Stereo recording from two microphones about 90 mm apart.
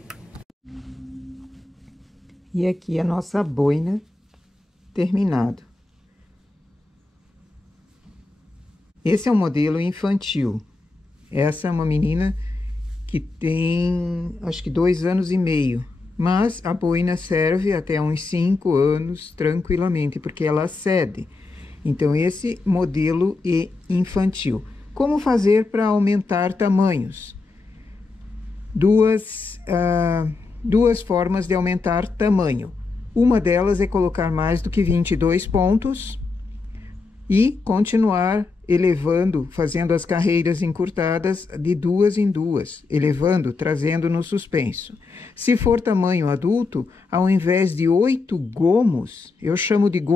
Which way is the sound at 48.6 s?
15° right (ahead or behind).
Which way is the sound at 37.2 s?
30° right (ahead or behind).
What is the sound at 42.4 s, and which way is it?
Speech, 40° right (ahead or behind).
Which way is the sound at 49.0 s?
30° right (ahead or behind).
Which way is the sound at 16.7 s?
35° right (ahead or behind).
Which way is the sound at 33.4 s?
25° right (ahead or behind).